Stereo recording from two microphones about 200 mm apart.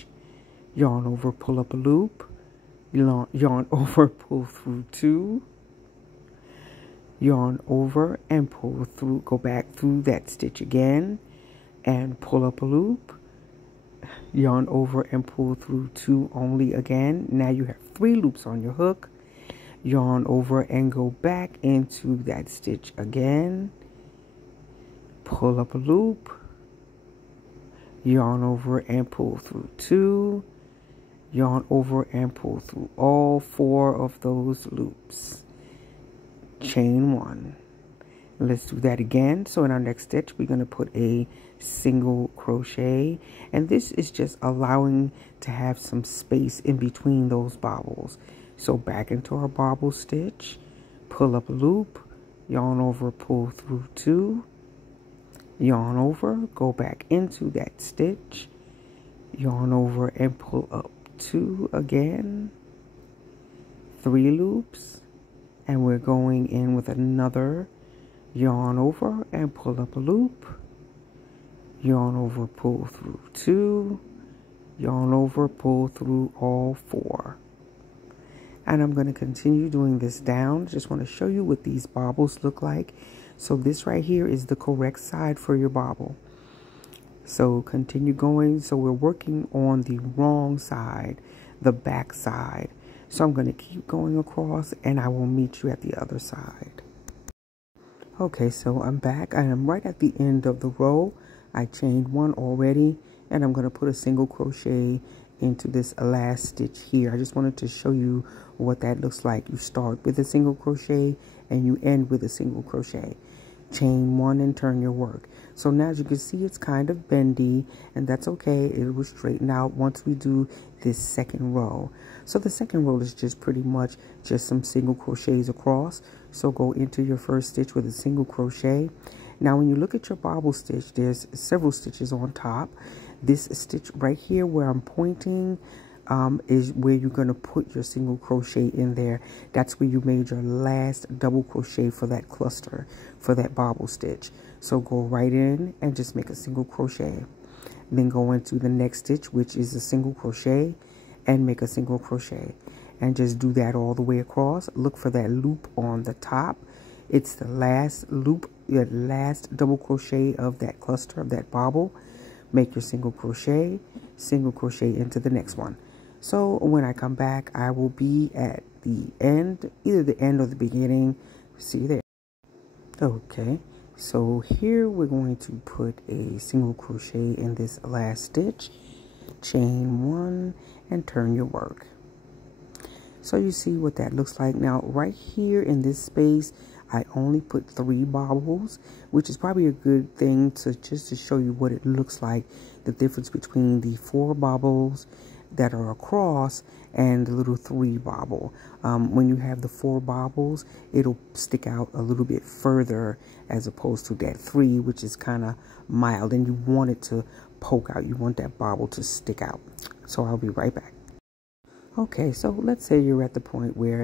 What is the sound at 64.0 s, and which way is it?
Speech, 10° left (ahead or behind).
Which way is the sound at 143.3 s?
20° left (ahead or behind).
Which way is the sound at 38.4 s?
10° left (ahead or behind).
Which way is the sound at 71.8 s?
5° left (ahead or behind).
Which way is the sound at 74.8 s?
5° left (ahead or behind).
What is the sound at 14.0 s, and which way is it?
Speech, 10° left (ahead or behind).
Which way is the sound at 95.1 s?
10° left (ahead or behind).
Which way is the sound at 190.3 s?
15° left (ahead or behind).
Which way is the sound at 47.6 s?
10° left (ahead or behind).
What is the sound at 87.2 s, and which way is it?
Speech, 10° left (ahead or behind).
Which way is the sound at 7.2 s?
5° left (ahead or behind).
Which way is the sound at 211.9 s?
20° left (ahead or behind).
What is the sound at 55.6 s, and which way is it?
Speech, 5° left (ahead or behind).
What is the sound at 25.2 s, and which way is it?
Speech, 10° left (ahead or behind).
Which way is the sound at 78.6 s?
15° left (ahead or behind).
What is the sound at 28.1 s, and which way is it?
Speech, 5° left (ahead or behind).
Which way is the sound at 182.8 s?
20° left (ahead or behind).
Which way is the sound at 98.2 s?
20° left (ahead or behind).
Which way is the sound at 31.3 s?
5° left (ahead or behind).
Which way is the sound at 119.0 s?
15° left (ahead or behind).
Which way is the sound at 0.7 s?
10° left (ahead or behind).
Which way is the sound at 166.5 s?
20° left (ahead or behind).